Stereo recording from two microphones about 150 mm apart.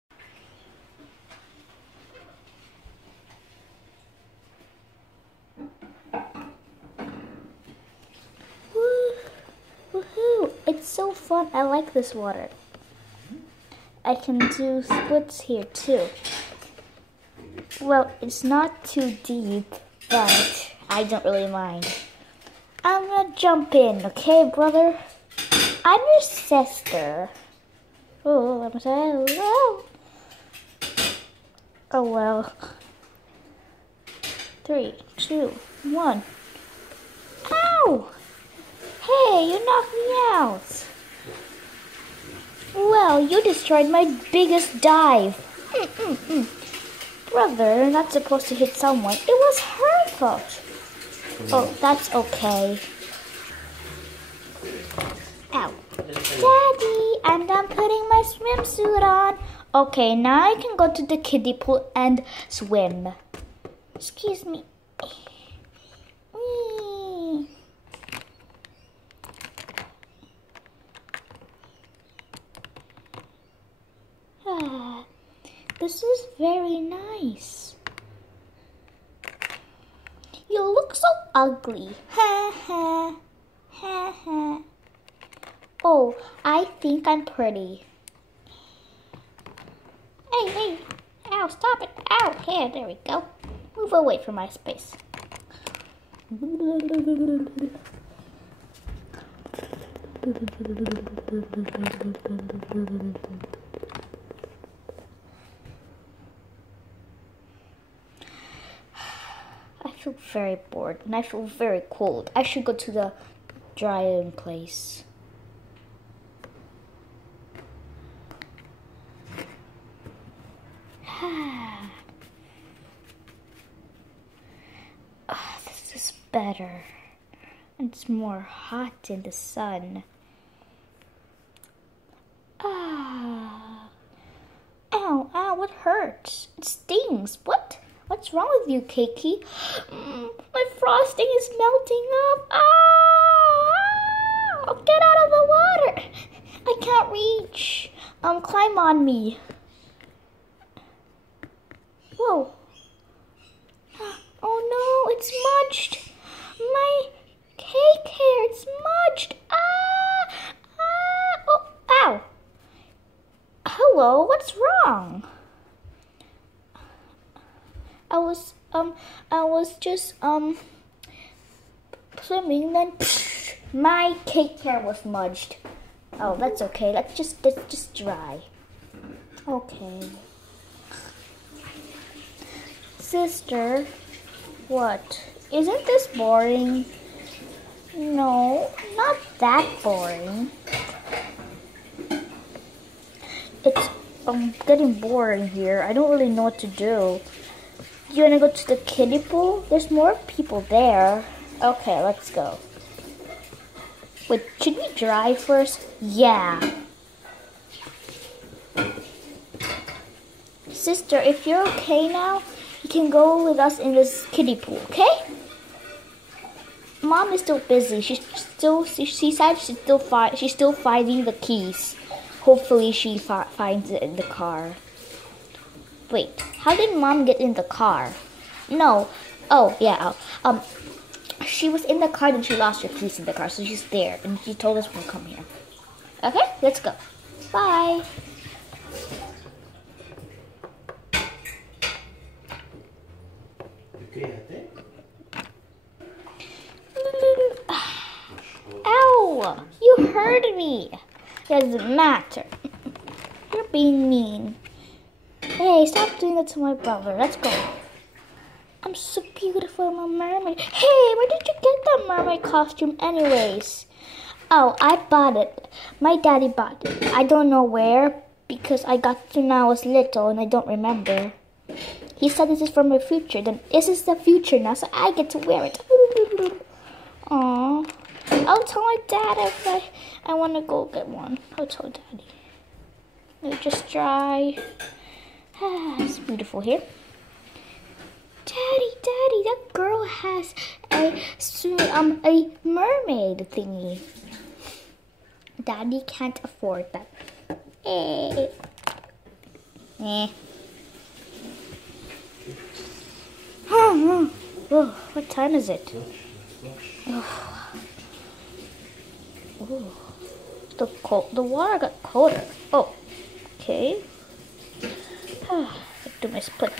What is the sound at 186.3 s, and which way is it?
Speech, 15° left (ahead or behind).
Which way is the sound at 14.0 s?
Centre (ahead or behind).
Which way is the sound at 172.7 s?
10° left (ahead or behind).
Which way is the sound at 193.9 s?
5° left (ahead or behind).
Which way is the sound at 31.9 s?
5° left (ahead or behind).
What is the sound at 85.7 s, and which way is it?
A child's voice, centre (ahead or behind).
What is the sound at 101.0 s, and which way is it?
Speech, 10° left (ahead or behind).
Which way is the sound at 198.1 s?
15° left (ahead or behind).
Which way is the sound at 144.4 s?
Centre (ahead or behind).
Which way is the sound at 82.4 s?
35° right (ahead or behind).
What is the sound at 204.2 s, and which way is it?
Speech, 10° left (ahead or behind).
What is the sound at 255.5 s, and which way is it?
Speech, centre (ahead or behind).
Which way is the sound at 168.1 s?
Centre (ahead or behind).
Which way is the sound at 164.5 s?
5° left (ahead or behind).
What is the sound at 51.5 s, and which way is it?
Speech, centre (ahead or behind).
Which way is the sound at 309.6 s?
15° right (ahead or behind).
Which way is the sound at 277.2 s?
5° left (ahead or behind).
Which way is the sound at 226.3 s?
Centre (ahead or behind).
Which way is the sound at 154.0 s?
5° right (ahead or behind).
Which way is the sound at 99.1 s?
Centre (ahead or behind).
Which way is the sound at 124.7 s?
10° right (ahead or behind).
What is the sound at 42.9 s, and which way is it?
A child's voice, centre (ahead or behind).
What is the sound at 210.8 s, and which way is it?
Speech, 5° right (ahead or behind).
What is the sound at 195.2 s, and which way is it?
Speech, 10° left (ahead or behind).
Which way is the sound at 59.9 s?
5° left (ahead or behind).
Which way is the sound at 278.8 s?
Centre (ahead or behind).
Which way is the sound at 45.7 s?
Centre (ahead or behind).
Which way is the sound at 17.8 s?
Centre (ahead or behind).